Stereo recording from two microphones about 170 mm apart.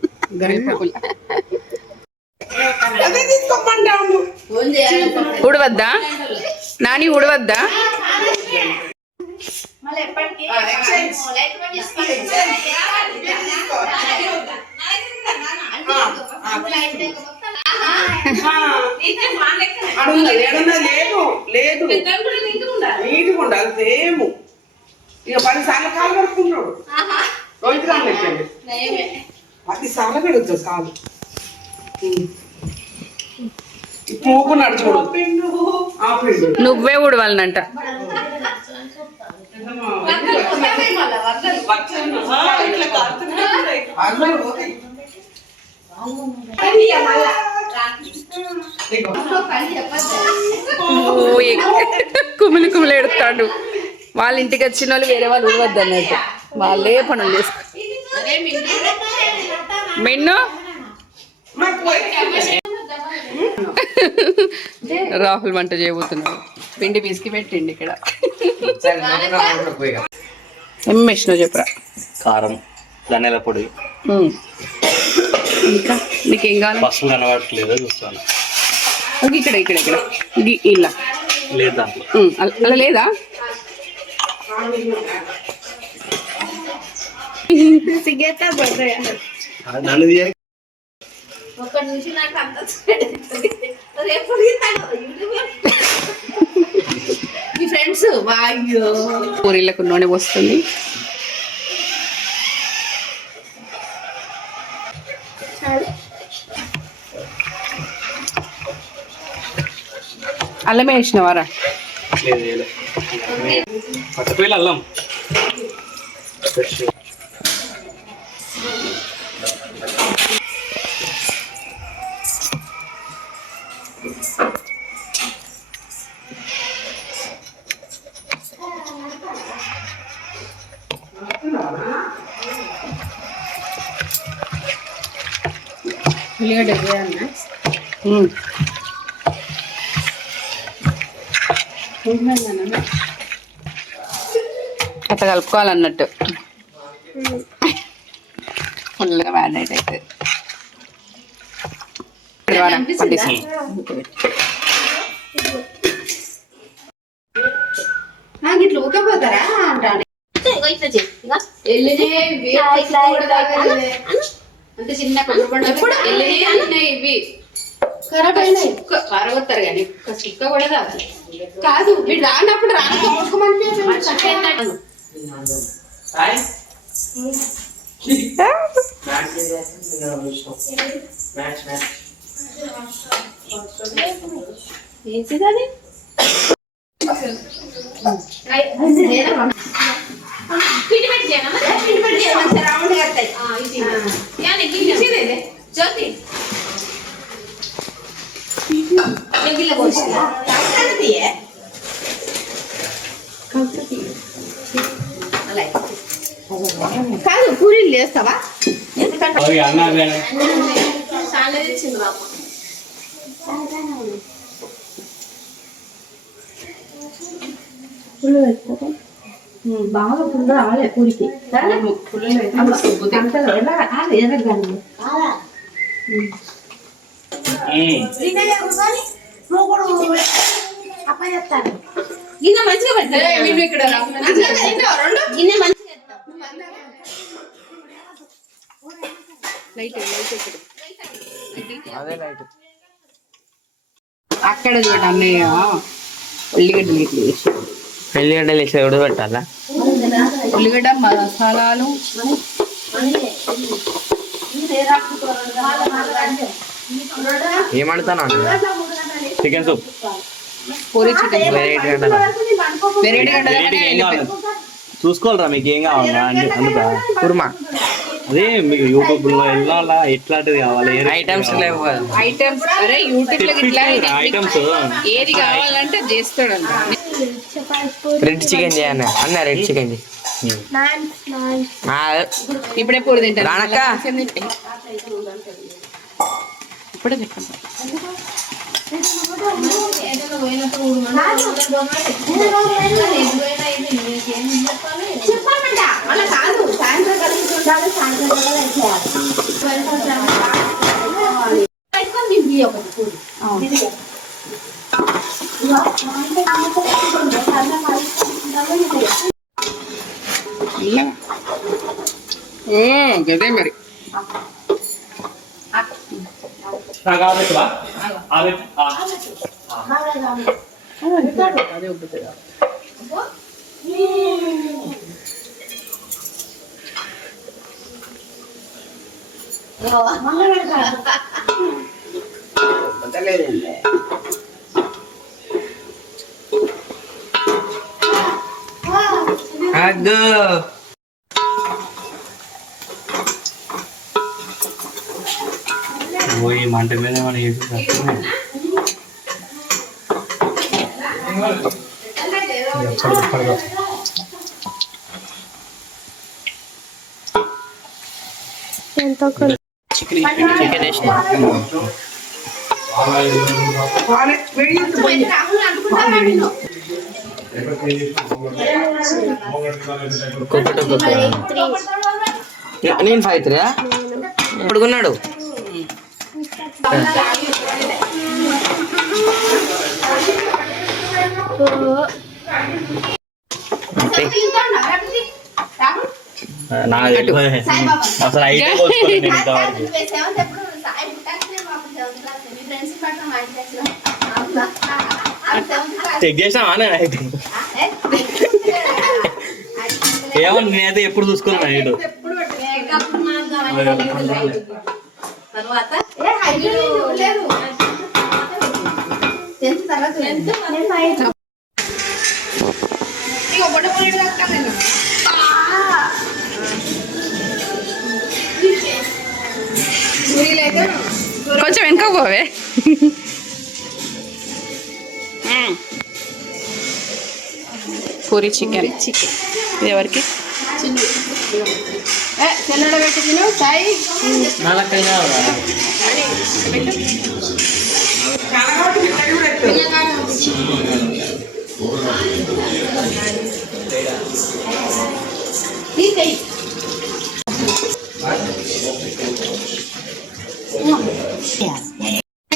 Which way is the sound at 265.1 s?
30° right (ahead or behind).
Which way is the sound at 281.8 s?
Centre (ahead or behind).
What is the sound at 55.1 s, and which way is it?
A child's voice, 20° right (ahead or behind).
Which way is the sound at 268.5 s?
30° right (ahead or behind).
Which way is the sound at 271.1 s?
Centre (ahead or behind).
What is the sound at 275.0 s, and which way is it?
A woman's voice, 45° left (ahead or behind).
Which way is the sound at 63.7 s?
Centre (ahead or behind).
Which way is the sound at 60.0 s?
5° right (ahead or behind).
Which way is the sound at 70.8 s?
5° left (ahead or behind).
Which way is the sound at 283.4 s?
10° left (ahead or behind).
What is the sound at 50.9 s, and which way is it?
Speech, 10° right (ahead or behind).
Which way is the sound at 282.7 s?
60° left (ahead or behind).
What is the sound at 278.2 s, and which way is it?
Cutlery, 5° right (ahead or behind).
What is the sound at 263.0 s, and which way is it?
Speech, 80° left.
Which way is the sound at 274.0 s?
35° right (ahead or behind).